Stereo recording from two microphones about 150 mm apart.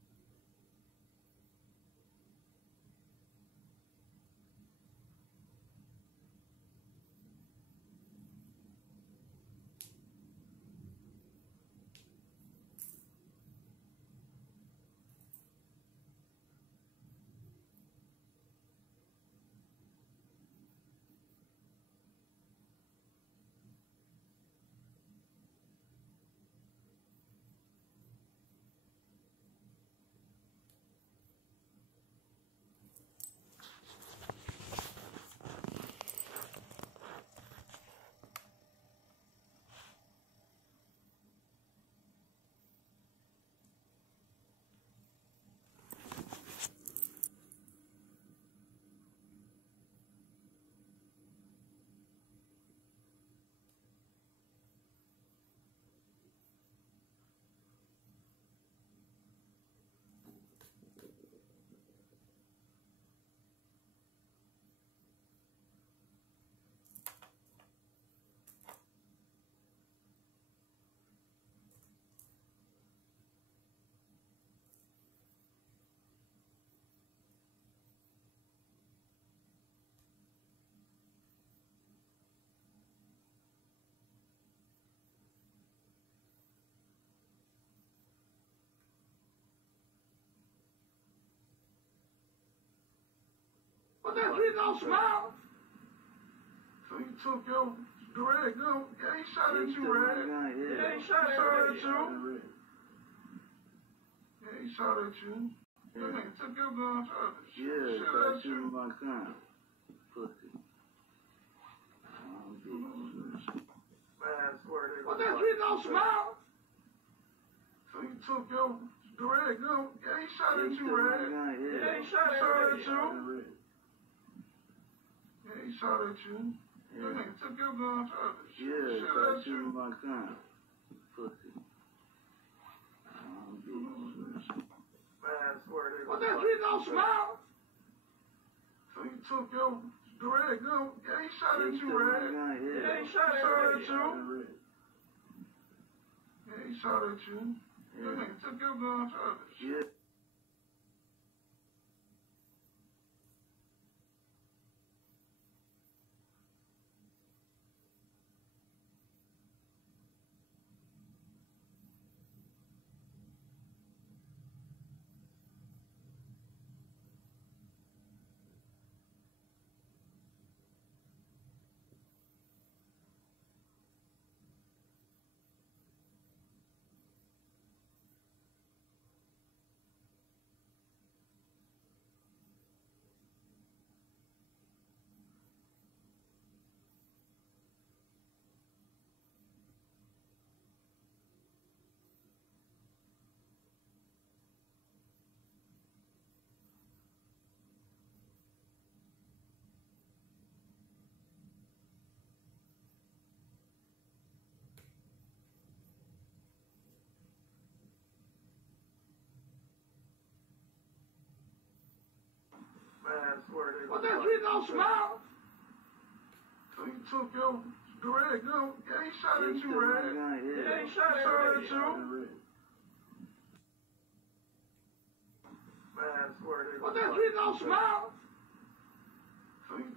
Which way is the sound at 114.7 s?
60° right (ahead or behind).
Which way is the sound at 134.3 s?
50° right (ahead or behind).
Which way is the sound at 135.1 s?
50° right (ahead or behind).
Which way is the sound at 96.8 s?
50° right (ahead or behind).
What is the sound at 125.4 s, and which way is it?
Speech, 50° right (ahead or behind).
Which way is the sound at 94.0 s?
50° right (ahead or behind).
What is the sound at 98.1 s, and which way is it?
Speech, 50° right (ahead or behind).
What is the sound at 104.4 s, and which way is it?
Speech, 50° right (ahead or behind).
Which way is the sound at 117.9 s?
50° right (ahead or behind).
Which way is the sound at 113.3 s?
50° right (ahead or behind).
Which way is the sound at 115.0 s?
50° right (ahead or behind).